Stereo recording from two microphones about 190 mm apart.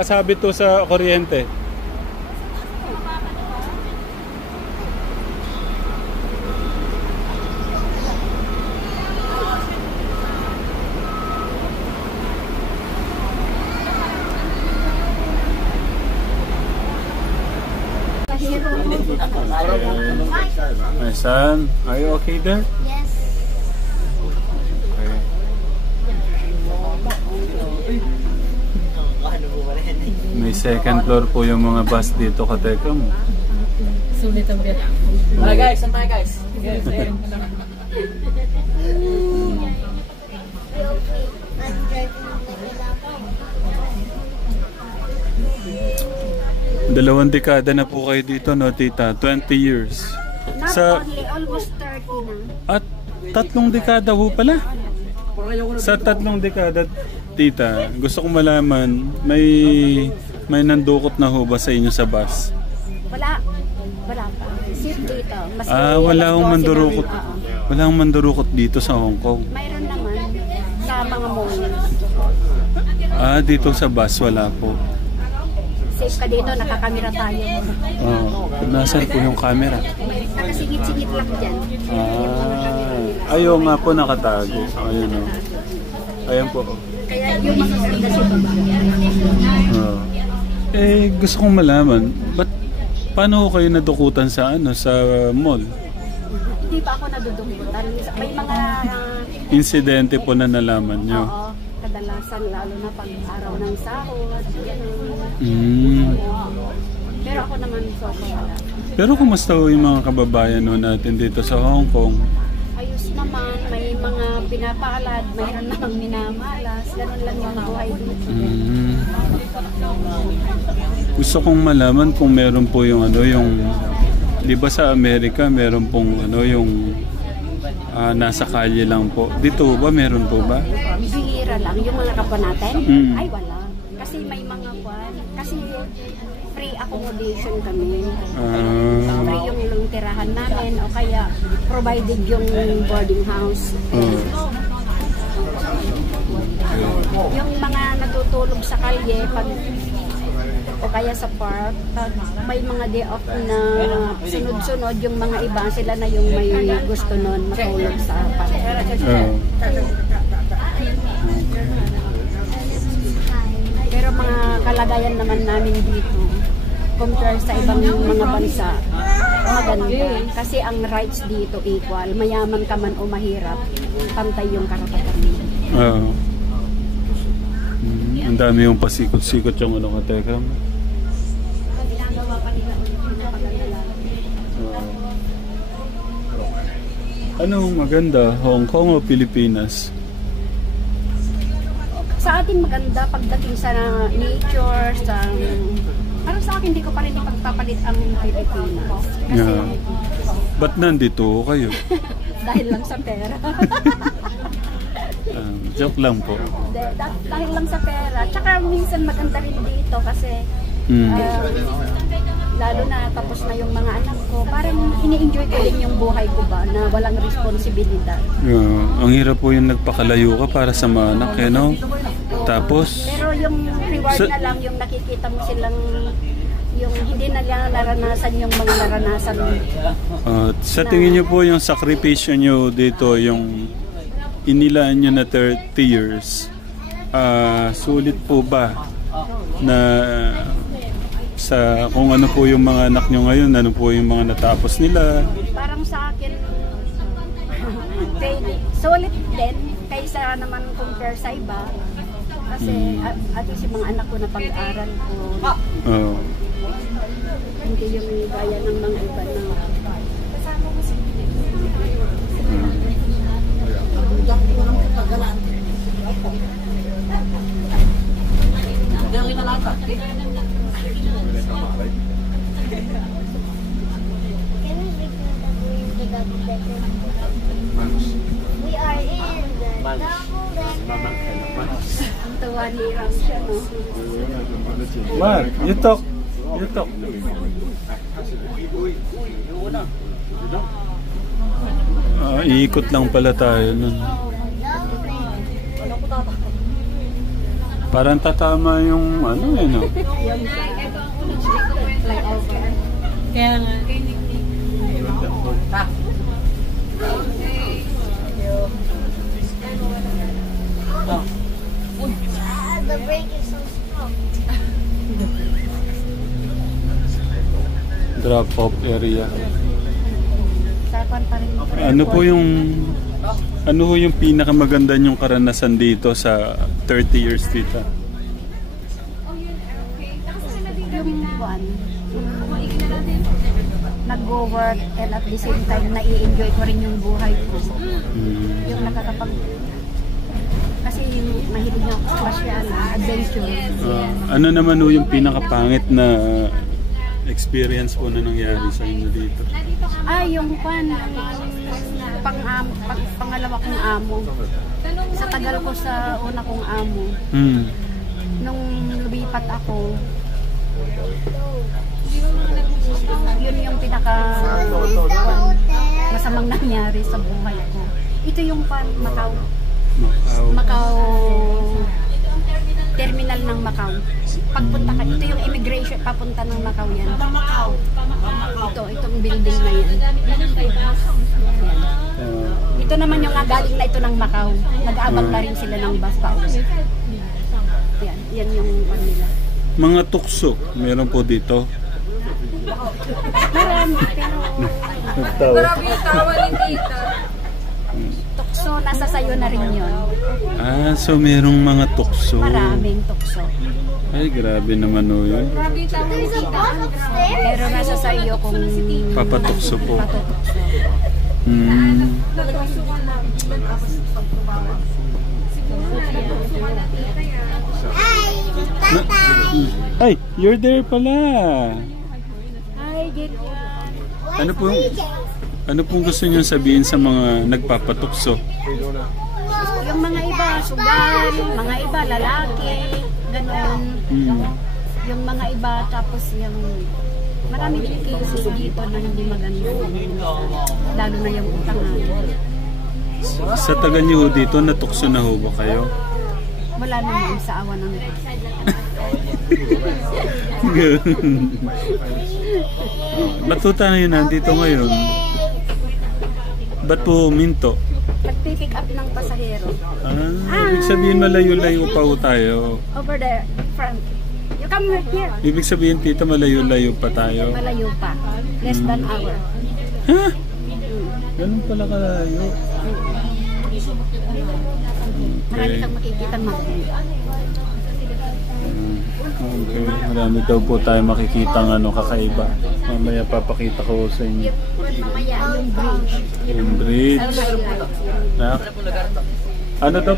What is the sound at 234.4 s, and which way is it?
Speech, 70° left (ahead or behind).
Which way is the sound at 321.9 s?
55° left (ahead or behind).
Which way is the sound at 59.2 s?
50° left (ahead or behind).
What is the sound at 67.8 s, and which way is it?
A man's voice, 75° left (ahead or behind).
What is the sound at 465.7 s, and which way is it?
A man's voice, 75° left (ahead or behind).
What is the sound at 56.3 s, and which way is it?
Speech, 45° left (ahead or behind).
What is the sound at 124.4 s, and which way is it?
Speech, 75° left (ahead or behind).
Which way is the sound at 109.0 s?
75° left (ahead or behind).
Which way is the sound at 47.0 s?
80° left.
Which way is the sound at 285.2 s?
15° right (ahead or behind).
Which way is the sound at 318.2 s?
25° left (ahead or behind).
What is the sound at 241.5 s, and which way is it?
Speech, 65° left (ahead or behind).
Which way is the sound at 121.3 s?
75° left (ahead or behind).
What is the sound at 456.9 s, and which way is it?
A man's voice, 70° left (ahead or behind).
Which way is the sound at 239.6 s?
70° left (ahead or behind).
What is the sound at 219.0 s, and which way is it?
A man's voice, 60° left (ahead or behind).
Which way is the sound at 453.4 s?
75° left (ahead or behind).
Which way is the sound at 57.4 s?
75° left (ahead or behind).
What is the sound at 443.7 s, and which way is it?
A man's voice, 70° left (ahead or behind).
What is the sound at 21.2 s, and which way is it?
Speech, 15° right (ahead or behind).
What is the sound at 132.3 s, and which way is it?
Speech, 10° left (ahead or behind).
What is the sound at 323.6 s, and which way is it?
Speech, 40° left (ahead or behind).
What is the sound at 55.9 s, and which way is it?
Speech, 65° left (ahead or behind).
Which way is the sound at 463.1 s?
Centre (ahead or behind).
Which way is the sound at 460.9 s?
70° left (ahead or behind).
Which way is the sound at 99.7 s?
80° left.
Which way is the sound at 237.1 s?
65° left (ahead or behind).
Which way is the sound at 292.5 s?
50° left (ahead or behind).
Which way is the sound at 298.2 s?
20° left (ahead or behind).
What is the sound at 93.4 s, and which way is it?
Speech, 75° left (ahead or behind).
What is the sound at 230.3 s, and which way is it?
A man's voice, 60° left (ahead or behind).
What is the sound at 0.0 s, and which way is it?
Speech, 40° left (ahead or behind).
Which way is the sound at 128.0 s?
70° left (ahead or behind).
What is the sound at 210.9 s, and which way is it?
A man's voice, 55° left (ahead or behind).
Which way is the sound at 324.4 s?
60° left (ahead or behind).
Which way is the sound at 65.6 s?
65° left (ahead or behind).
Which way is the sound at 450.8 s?
65° left (ahead or behind).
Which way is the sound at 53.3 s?
75° left (ahead or behind).